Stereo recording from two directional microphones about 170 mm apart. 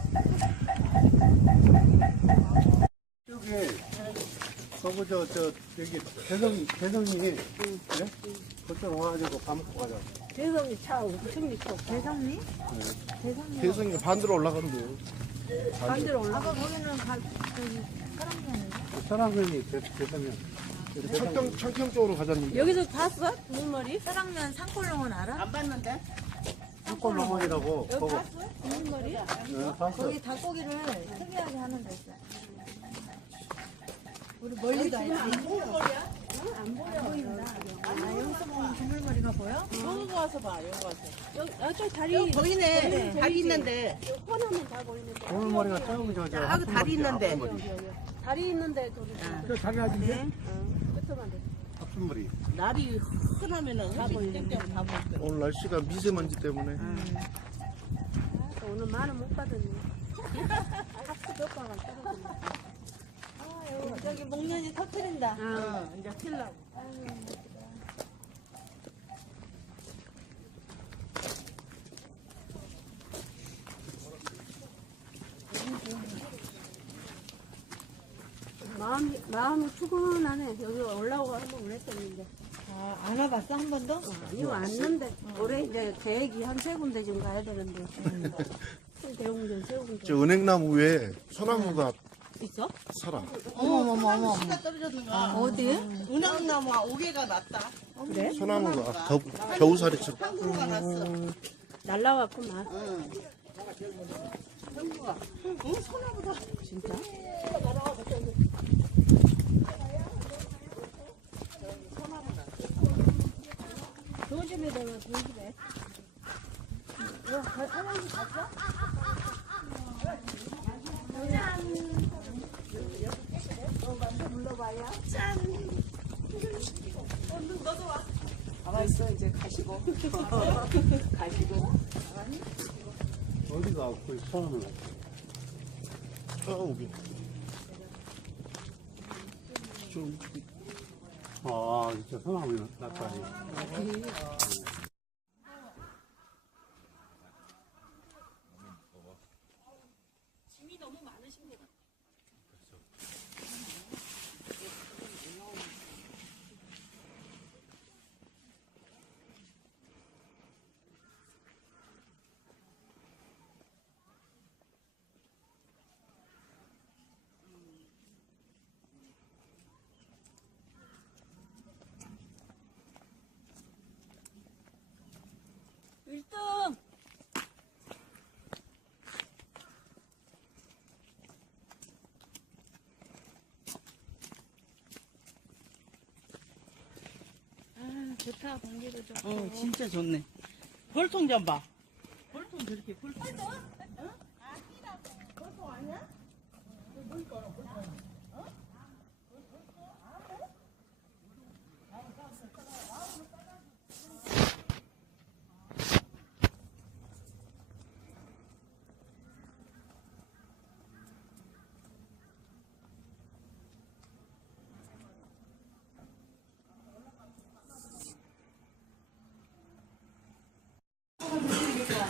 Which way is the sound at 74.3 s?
Centre (ahead or behind).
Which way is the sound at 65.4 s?
Centre (ahead or behind).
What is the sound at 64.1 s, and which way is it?
Speech, 35° left (ahead or behind).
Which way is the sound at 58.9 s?
15° right (ahead or behind).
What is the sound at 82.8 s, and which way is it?
Speech, 45° left (ahead or behind).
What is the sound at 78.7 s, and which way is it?
Horse, 15° left (ahead or behind).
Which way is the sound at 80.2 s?
20° left (ahead or behind).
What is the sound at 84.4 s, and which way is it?
Speech, 15° left (ahead or behind).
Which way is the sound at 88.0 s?
5° left (ahead or behind).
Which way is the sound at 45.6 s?
Centre (ahead or behind).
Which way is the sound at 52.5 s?
30° right (ahead or behind).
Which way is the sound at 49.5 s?
15° left (ahead or behind).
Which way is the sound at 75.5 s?
15° left (ahead or behind).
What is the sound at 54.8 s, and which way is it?
Speech, centre (ahead or behind).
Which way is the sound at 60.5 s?
10° right (ahead or behind).